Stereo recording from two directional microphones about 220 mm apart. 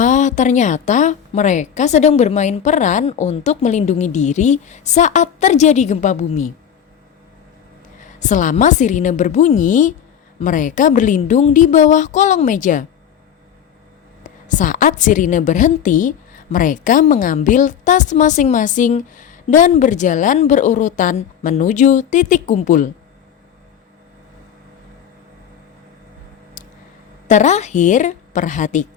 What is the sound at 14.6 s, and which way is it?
A woman's voice, 35° left (ahead or behind).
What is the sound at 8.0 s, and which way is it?
A woman's voice, 35° left (ahead or behind).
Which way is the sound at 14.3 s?
35° left (ahead or behind).